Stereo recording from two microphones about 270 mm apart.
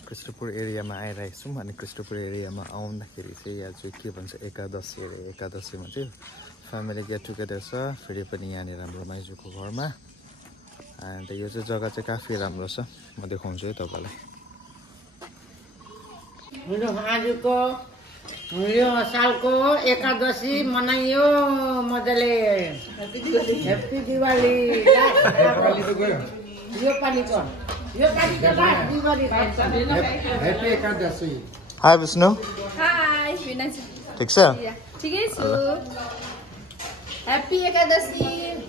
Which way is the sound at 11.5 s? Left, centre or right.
Centre.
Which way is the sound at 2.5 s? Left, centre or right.
Left.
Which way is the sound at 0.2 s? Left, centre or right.
Centre.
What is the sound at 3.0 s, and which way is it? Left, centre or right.
Speech, centre.